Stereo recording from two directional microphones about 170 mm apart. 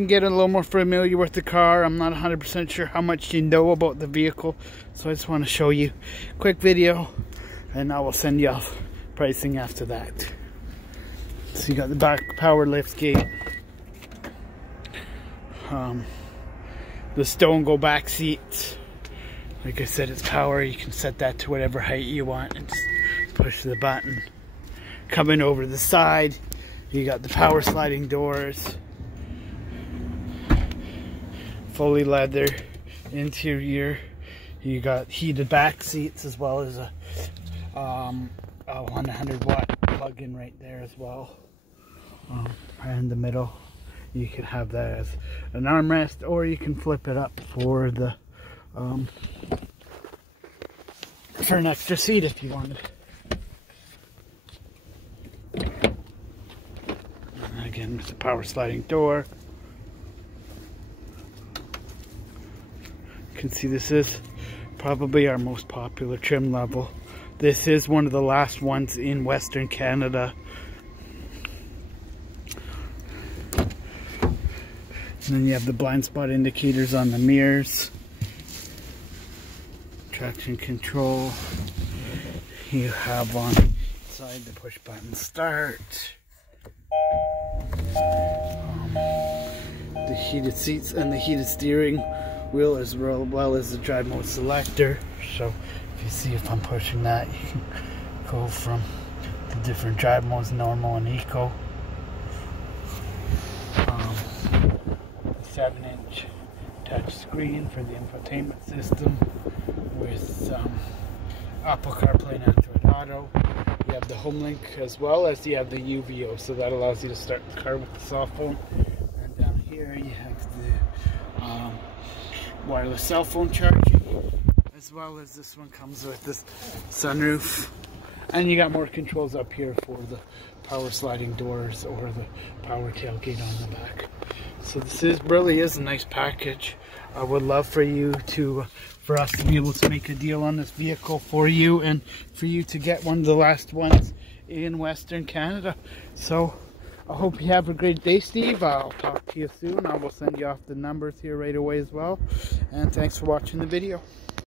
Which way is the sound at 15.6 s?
Centre (ahead or behind).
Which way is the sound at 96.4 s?
5° right (ahead or behind).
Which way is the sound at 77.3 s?
Centre (ahead or behind).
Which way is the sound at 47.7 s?
20° left (ahead or behind).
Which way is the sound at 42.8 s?
15° left (ahead or behind).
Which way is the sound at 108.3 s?
40° left (ahead or behind).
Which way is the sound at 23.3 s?
20° left (ahead or behind).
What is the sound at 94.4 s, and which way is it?
Speech, 25° left (ahead or behind).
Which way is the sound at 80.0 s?
10° left (ahead or behind).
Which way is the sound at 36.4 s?
15° right (ahead or behind).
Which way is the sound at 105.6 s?
35° left (ahead or behind).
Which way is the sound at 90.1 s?
20° left (ahead or behind).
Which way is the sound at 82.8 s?
10° left (ahead or behind).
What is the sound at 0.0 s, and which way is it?
Speech, 5° left (ahead or behind).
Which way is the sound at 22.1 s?
Centre (ahead or behind).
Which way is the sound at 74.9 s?
20° left (ahead or behind).